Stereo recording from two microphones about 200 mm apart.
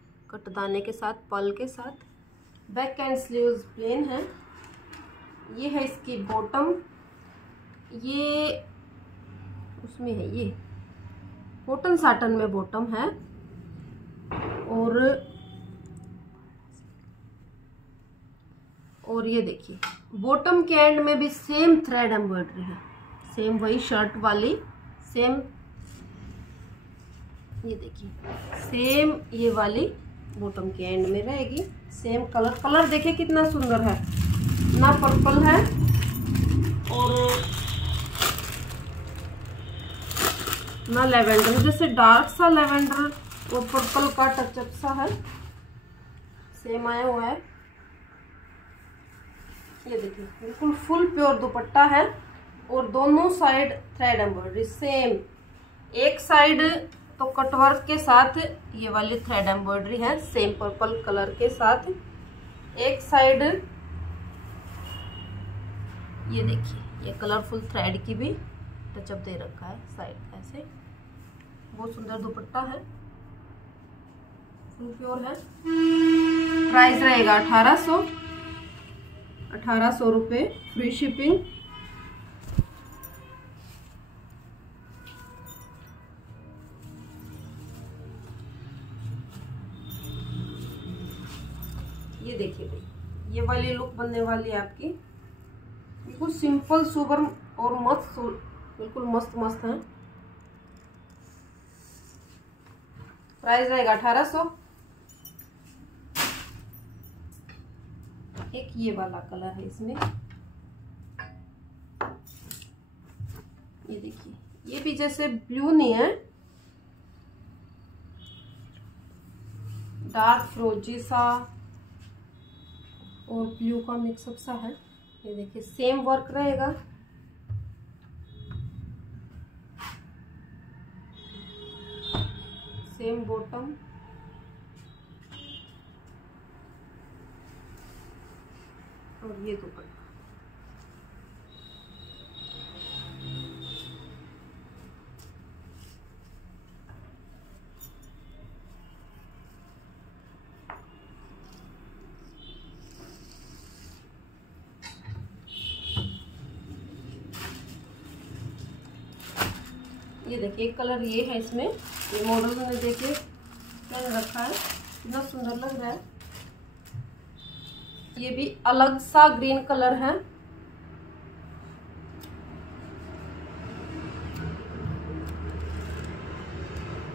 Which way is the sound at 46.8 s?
15° left (ahead or behind).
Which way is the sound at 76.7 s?
5° left (ahead or behind).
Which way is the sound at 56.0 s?
5° left (ahead or behind).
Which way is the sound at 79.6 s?
5° left (ahead or behind).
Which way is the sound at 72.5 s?
20° left (ahead or behind).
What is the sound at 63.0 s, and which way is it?
A woman's voice, 20° left (ahead or behind).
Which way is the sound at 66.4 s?
25° left (ahead or behind).